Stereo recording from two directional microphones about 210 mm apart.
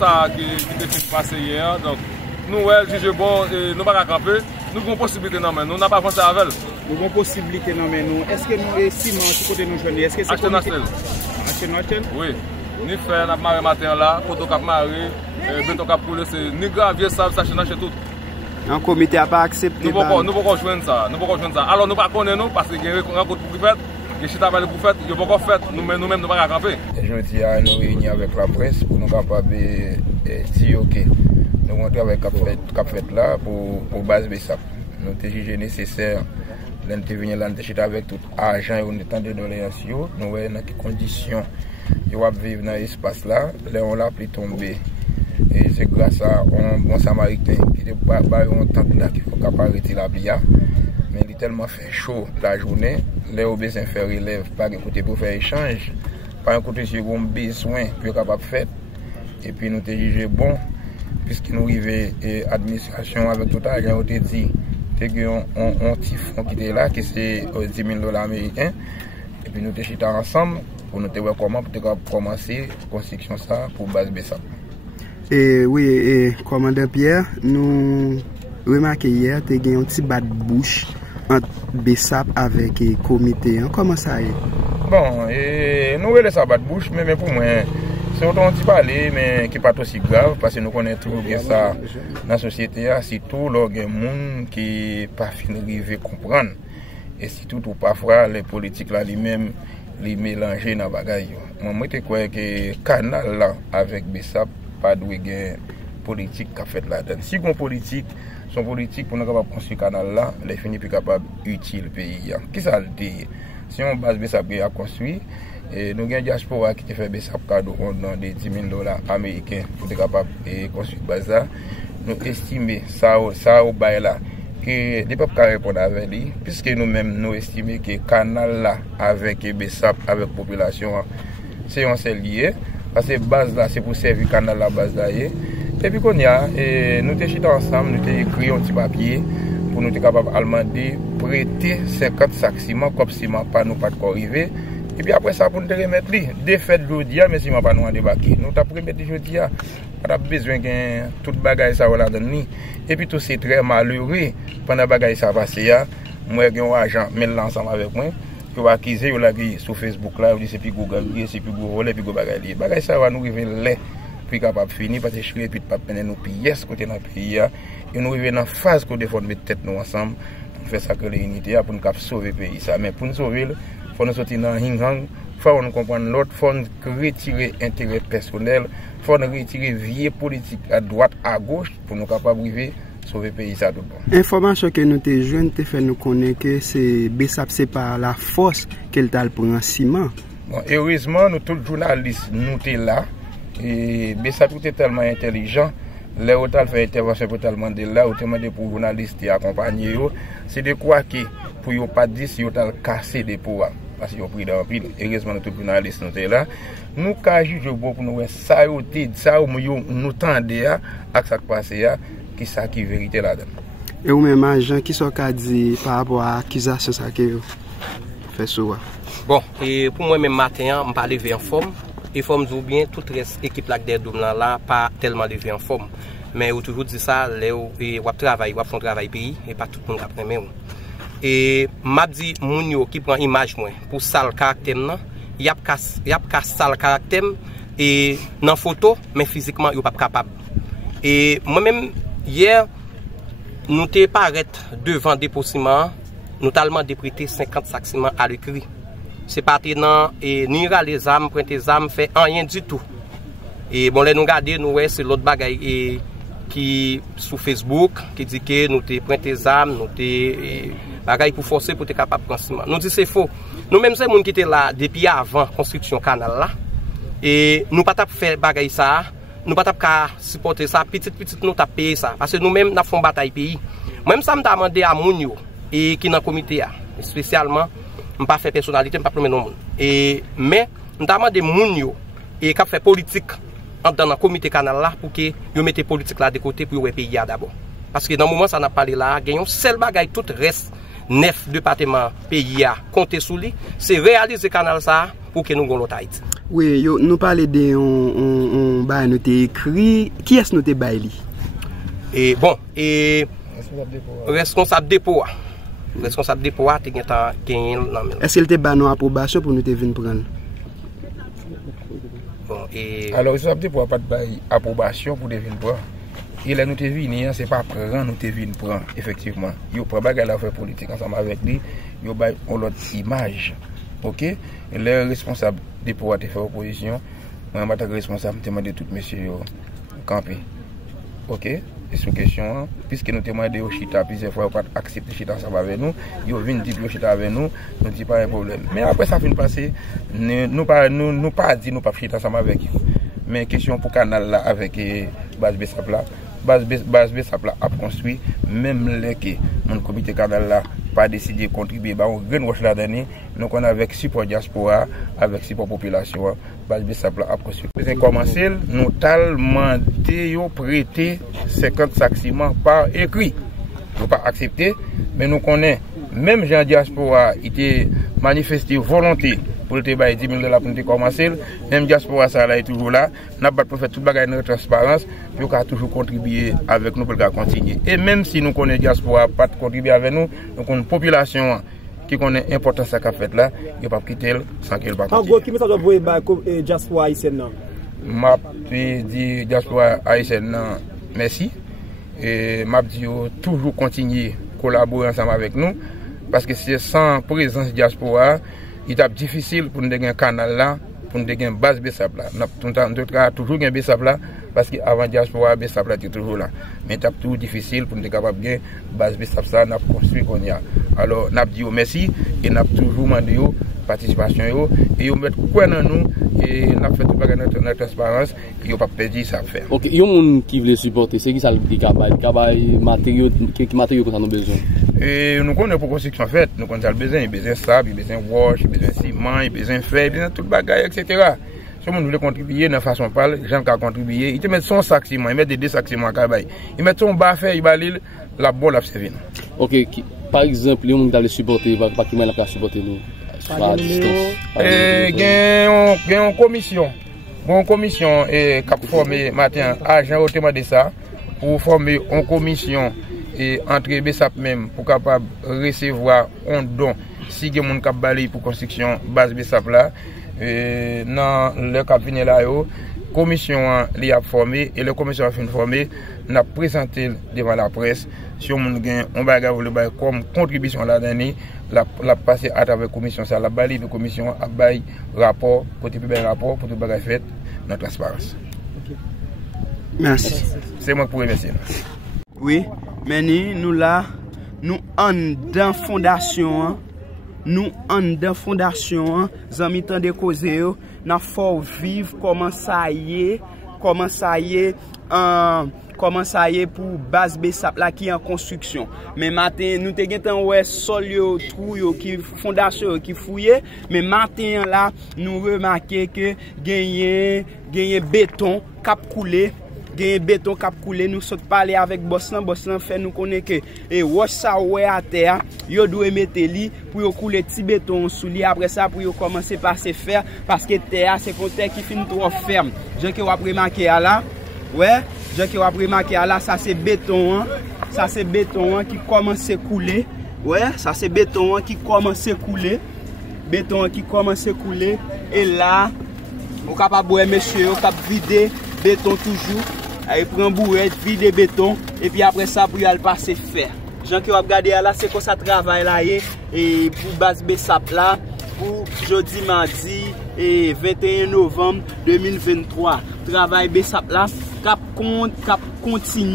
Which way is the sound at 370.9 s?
5° right (ahead or behind).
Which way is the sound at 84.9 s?
5° right (ahead or behind).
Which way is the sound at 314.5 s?
5° left (ahead or behind).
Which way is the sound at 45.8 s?
5° right (ahead or behind).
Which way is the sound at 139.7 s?
5° right (ahead or behind).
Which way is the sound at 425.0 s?
5° right (ahead or behind).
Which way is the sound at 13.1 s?
Centre (ahead or behind).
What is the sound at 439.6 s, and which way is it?
Speech, 35° left (ahead or behind).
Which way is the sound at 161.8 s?
Centre (ahead or behind).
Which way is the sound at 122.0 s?
5° right (ahead or behind).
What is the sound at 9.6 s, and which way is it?
Speech, 50° left (ahead or behind).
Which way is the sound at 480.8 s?
5° right (ahead or behind).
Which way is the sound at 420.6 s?
35° left (ahead or behind).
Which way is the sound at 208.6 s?
5° right (ahead or behind).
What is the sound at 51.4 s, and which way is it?
Speech, centre (ahead or behind).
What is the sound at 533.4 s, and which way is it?
Speech, 5° left (ahead or behind).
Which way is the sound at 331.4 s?
5° right (ahead or behind).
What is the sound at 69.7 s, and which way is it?
Speech, 5° right (ahead or behind).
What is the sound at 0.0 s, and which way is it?
Speech, centre (ahead or behind).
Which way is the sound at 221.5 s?
5° left (ahead or behind).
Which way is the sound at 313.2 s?
40° left (ahead or behind).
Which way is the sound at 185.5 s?
10° left (ahead or behind).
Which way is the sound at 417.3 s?
5° right (ahead or behind).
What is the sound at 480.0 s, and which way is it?
A man's voice, 5° left (ahead or behind).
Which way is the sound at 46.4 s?
5° right (ahead or behind).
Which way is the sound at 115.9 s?
Centre (ahead or behind).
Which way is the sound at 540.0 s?
20° left (ahead or behind).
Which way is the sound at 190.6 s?
Centre (ahead or behind).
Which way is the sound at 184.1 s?
10° left (ahead or behind).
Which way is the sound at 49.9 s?
5° right (ahead or behind).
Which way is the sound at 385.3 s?
30° right (ahead or behind).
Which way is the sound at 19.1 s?
Centre (ahead or behind).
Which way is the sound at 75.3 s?
10° left (ahead or behind).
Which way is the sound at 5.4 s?
Centre (ahead or behind).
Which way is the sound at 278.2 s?
5° right (ahead or behind).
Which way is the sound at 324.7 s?
Centre (ahead or behind).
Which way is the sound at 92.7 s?
Centre (ahead or behind).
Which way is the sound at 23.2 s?
5° right (ahead or behind).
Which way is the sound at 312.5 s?
Centre (ahead or behind).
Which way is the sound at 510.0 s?
Centre (ahead or behind).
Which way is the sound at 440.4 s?
35° left (ahead or behind).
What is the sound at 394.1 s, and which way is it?
Speech, 5° right (ahead or behind).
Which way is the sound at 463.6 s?
5° right (ahead or behind).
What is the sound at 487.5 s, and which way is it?
Speech, 5° left (ahead or behind).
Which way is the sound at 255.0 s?
Centre (ahead or behind).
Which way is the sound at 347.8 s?
5° right (ahead or behind).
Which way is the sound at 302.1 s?
5° right (ahead or behind).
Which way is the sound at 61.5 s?
Centre (ahead or behind).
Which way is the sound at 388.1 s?
10° right (ahead or behind).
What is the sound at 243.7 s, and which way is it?
Speech, centre (ahead or behind).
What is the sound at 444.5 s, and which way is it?
A man's voice, 5° right (ahead or behind).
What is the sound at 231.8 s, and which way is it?
Speech, centre (ahead or behind).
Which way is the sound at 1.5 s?
Centre (ahead or behind).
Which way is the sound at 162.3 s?
Centre (ahead or behind).